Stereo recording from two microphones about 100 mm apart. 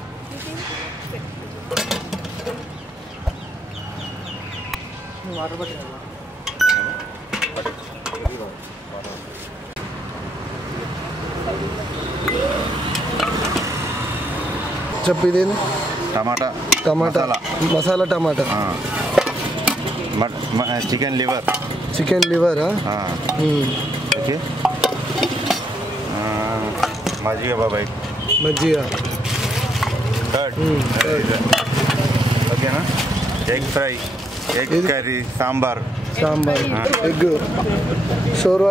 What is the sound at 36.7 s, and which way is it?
Speech, 25° right (ahead or behind).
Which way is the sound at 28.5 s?
Centre (ahead or behind).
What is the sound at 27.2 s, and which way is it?
Speech, 25° right (ahead or behind).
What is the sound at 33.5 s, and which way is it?
Speech, 30° right (ahead or behind).